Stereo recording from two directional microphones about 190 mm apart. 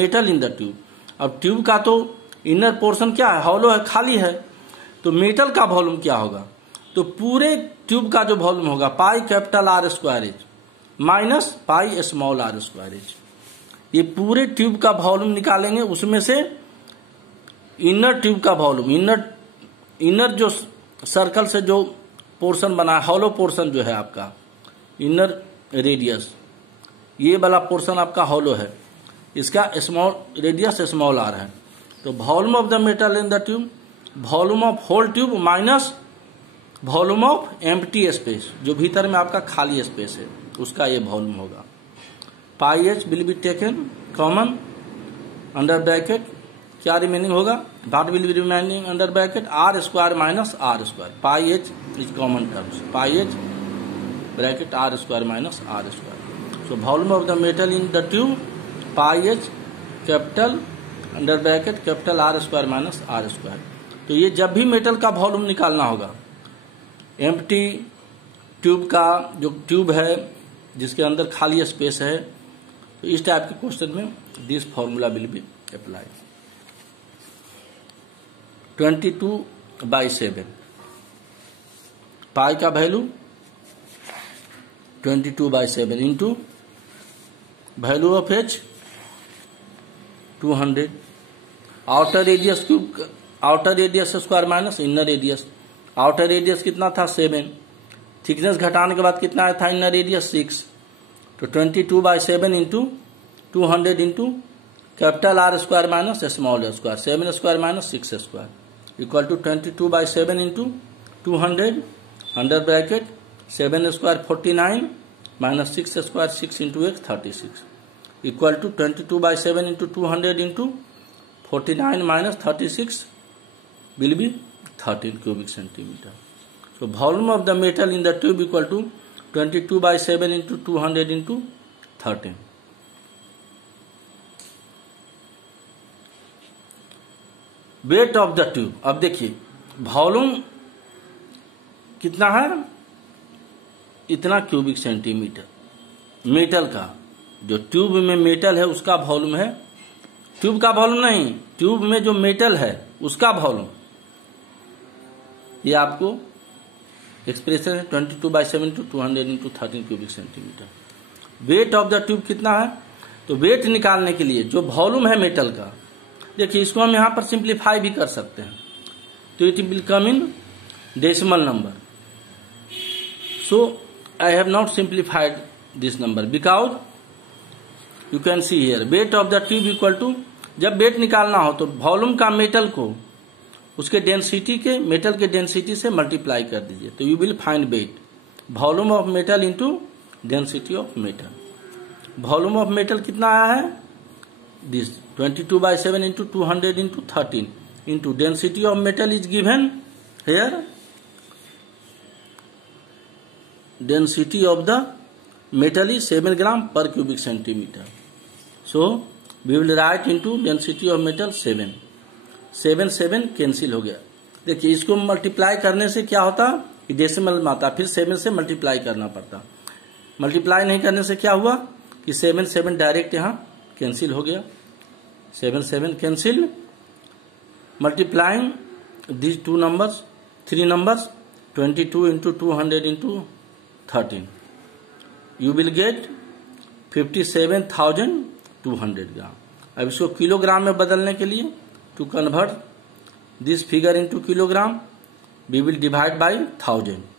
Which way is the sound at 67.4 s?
15° right (ahead or behind).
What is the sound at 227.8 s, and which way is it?
A man's voice, 15° right (ahead or behind).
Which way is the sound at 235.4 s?
15° right (ahead or behind).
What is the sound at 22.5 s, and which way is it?
Speech, 10° right (ahead or behind).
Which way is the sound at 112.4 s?
15° right (ahead or behind).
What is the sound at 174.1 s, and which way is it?
A man's voice, 10° right (ahead or behind).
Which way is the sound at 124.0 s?
15° right (ahead or behind).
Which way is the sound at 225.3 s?
15° right (ahead or behind).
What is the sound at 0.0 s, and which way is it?
A man's voice, 15° right (ahead or behind).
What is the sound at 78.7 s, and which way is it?
Speech, 10° right (ahead or behind).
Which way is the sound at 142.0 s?
10° right (ahead or behind).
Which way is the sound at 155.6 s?
15° right (ahead or behind).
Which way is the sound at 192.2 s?
10° right (ahead or behind).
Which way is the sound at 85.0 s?
15° right (ahead or behind).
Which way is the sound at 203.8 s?
15° right (ahead or behind).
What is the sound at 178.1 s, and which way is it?
A man's voice, 15° right (ahead or behind).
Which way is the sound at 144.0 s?
10° right (ahead or behind).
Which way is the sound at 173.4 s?
10° right (ahead or behind).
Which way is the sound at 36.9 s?
15° right (ahead or behind).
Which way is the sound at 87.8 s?
20° right (ahead or behind).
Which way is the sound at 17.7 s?
15° right (ahead or behind).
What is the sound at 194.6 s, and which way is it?
A man's voice, 10° right (ahead or behind).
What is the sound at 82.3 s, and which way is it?
Speech, 20° right (ahead or behind).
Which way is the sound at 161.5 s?
10° right (ahead or behind).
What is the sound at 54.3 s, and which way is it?
A man's voice, 15° right (ahead or behind).